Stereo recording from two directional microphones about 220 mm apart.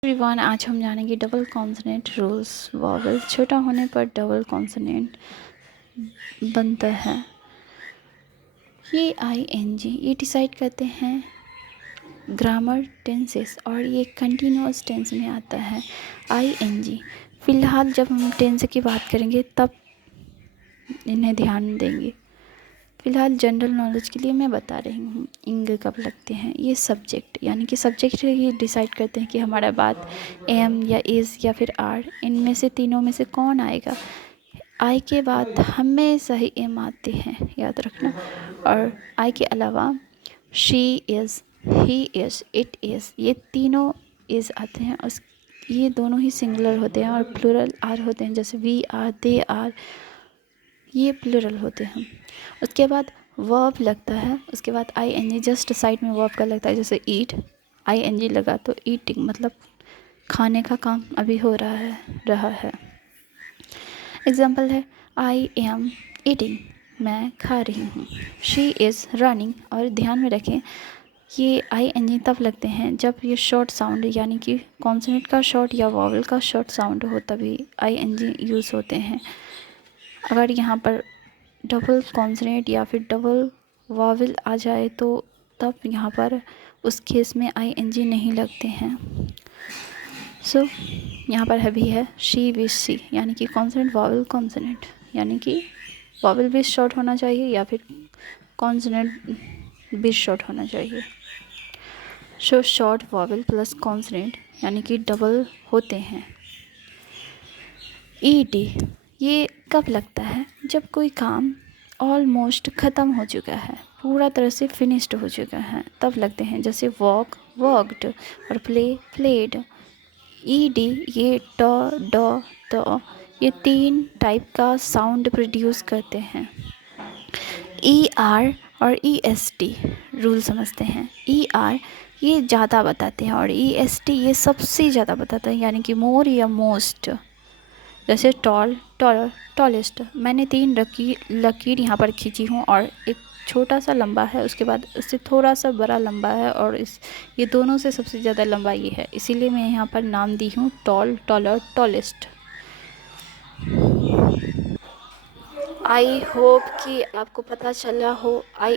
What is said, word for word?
Everyone, आज हम जानेंगे डबल कॉन्सोनेंट रूल्स। वॉवल छोटा होने पर डबल कॉन्सोनेंट बनता है। ये आई एन जी ये डिसाइड करते हैं ग्रामर टेंसेस और ये कंटिन्यूअस टेंस में आता है। आई एन जी फ़िलहाल जब हम टेंस की बात करेंगे तब इन्हें ध्यान देंगे। फ़िलहाल जनरल नॉलेज के लिए मैं बता रही हूँ इंग कब लगते हैं। ये सब्जेक्ट यानी कि सब्जेक्ट ये डिसाइड करते हैं कि हमारा बात एम या इज़ या फिर आर, इनमें से तीनों में से कौन आएगा। आई के बाद हमेशा ही एम आते हैं, याद रखना। और आई के अलावा she is, he is, it is, ये तीनों इज़ आते हैं। उस ये दोनों ही सिंगुलर होते हैं और प्लूरल आर होते हैं, जैसे वी आर, दे आर, ये प्लूरल होते हैं। उसके बाद वर्ब लगता है, उसके बाद I N G just side में वर्ब का लगता है, जैसे ईट, आई एन जी लगा तो ईटिंग मतलब खाने का काम अभी हो रहा है रहा है एग्जाम्पल है आई एम ईटिंग, मैं खा रही हूँ। शी इज़ रनिंग, और ध्यान में रखें ये आई एन जी तब लगते हैं जब ये शॉर्ट साउंड यानी कि कॉन्सोनेंट का शॉर्ट या वॉवल का शॉर्ट साउंड हो, तभी आई एन जी यूज़ होते हैं। अगर यहाँ पर डबल कॉन्सोनेंट या फिर डबल वॉवल आ जाए तो तब यहाँ पर उस केस में आई एन जी नहीं लगते हैं। सो so, यहाँ पर है भी है शी विश सी, यानी कि कॉन्सोनेंट वॉवल कॉन्सोनेंट, यानी कि वॉवल भी शॉर्ट होना चाहिए या फिर कॉन्सोनेंट भी शॉर्ट होना चाहिए। So short vowel plus consonant यानी कि डबल होते हैं। ई डी ये कब लगता है, जब कोई काम ऑलमोस्ट ख़त्म हो चुका है, पूरा तरह से फिनिश्ड हो चुका है, तब लगते हैं, जैसे वॉक, वॉकड, और प्ले, प्लेड। ई डी ये ट, ड, त, ये तीन टाइप का साउंड प्रोड्यूस करते हैं। ई आर और ई एस टी रूल समझते हैं। ई आर ये ज़्यादा बताते हैं और ई एस टी ये सबसे ज़्यादा बताता है, यानी कि मोर या मोस्ट। जैसे टॉल, टॉलर, टॉलेस्ट। मैंने तीन लकीर लकीर यहाँ पर खींची हूँ और एक छोटा सा लंबा है, उसके बाद उससे थोड़ा सा बड़ा लंबा है, और इस ये दोनों से सबसे ज़्यादा लंबा ये है, इसीलिए मैं यहाँ पर नाम दी हूँ toll, taller, tallest. I hope कि आपको पता चला हो आई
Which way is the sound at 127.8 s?
45° right (ahead or behind).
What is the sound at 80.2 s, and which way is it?
Speech, 40° right (ahead or behind).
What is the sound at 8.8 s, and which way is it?
Speech, 30° right (ahead or behind).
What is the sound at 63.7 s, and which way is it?
A woman's voice, 35° right (ahead or behind).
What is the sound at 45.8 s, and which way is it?
Speech, 35° right (ahead or behind).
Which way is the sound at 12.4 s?
35° right (ahead or behind).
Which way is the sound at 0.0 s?
35° right (ahead or behind).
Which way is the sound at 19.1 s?
50° right (ahead or behind).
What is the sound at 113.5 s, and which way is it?
Speech, 40° right (ahead or behind).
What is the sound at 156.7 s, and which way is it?
Speech, 40° right (ahead or behind).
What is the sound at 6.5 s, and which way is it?
Speech, 35° right (ahead or behind).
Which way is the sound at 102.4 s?
35° right (ahead or behind).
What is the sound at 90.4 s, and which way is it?
Speech, 35° right (ahead or behind).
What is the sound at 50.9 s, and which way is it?
Speech, 35° right (ahead or behind).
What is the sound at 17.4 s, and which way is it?
Speech, 40° right (ahead or behind).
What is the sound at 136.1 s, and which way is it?
Speech, 45° right (ahead or behind).